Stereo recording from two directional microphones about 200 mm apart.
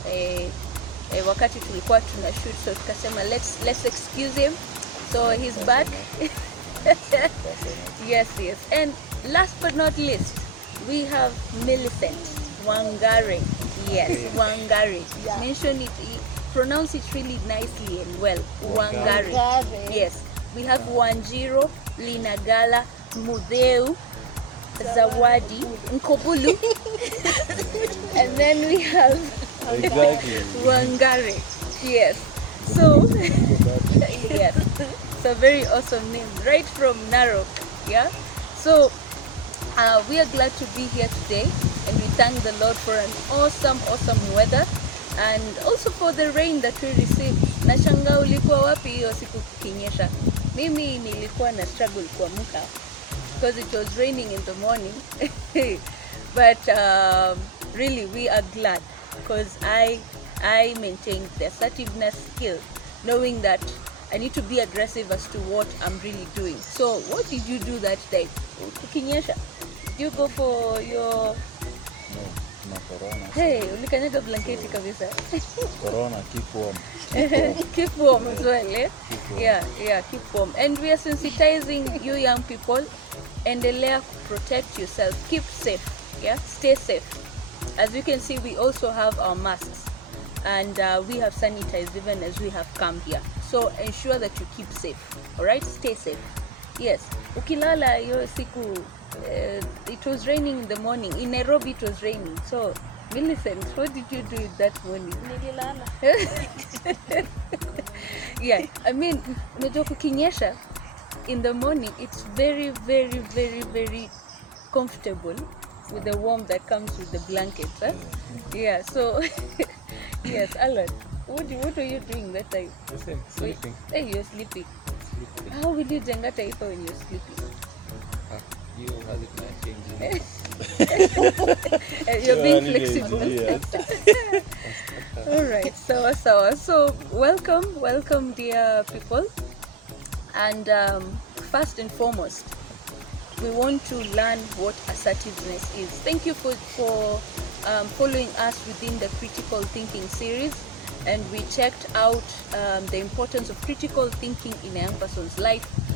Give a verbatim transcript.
eh, eh, wakati tulikuwa tuna shoot, so tukasema let's let's excuse him, so he's back. Yes, yes. And last but not least, we have Millicent Wangari. Yes, Wangari. Yeah. Mention it, pronounce it really nicely and well. Wangari. Wangari. Yes. We have Wanjiro, Linagala, Mudeu, Zawadi, Nkobulu. And then we have exactly. Wangari. Yes. So, yes. It's a very awesome name, right from Narok. Yeah. So, uh, we are glad to be here today, and we thank the Lord for an awesome, awesome weather, and also for the rain that we received. Nashanga ulikuwa wapi hiyo siku kukinyesha? Mimi nilikuwa na struggle kuamka because it was raining in the morning. But um, really, we are glad because I I maintained the assertiveness skill, knowing that I need to be aggressive as to what I'm really doing. So, what did you do that day? Kukinyesha? Did you go for your... No, no corona. Hey, ulikanyaga blanketi kabisa. Corona, keep warm. Keep warm as well, eh? Keep warm. Yeah, yeah, keep warm. And we are sensitizing you young people. Endelea, protect yourself. Keep safe, yeah? Stay safe. As you can see, we also have our masks. And uh, we have sanitized even as we have come here. So ensure that you keep safe. All right, stay safe. Yes. Ukilala yo siku, uh, it was raining in the morning. In Nairobi it was raining. So Millicent, what did you do that morning? Nililala. Yeah, I mean, unajua kukinyesha in the morning, it's very, very, very, very comfortable with the warmth that comes with the blankets. Huh? Yeah. So. Yes, Alan. What, what were you doing that time? The same, sleeping. Hey, you're sleeping. sleeping. How will you jenga taifa when you're sleeping? Uh, you have it nice. You're being flexible. Yes. All right, so so so welcome, welcome, dear people. And um, first and foremost, we want to learn what assertiveness is. Thank you for for. Um, following us within the critical thinking series, and we checked out um, the importance of critical thinking in a young person's life.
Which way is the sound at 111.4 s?
50° left (ahead or behind).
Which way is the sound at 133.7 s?
30° left (ahead or behind).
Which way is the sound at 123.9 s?
55° left (ahead or behind).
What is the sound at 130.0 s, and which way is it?
Power windows, 55° left (ahead or behind).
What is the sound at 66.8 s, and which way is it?
Music, 50° left (ahead or behind).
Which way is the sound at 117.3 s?
50° left (ahead or behind).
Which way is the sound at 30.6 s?
55° left (ahead or behind).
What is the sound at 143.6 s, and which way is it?
Speech, 50° left (ahead or behind).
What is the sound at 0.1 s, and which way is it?
Vehicle, 55° left (ahead or behind).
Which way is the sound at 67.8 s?
50° left (ahead or behind).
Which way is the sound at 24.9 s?
55° left (ahead or behind).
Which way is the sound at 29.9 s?
30° left (ahead or behind).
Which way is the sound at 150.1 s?
50° left (ahead or behind).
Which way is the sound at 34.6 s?
Centre (ahead or behind).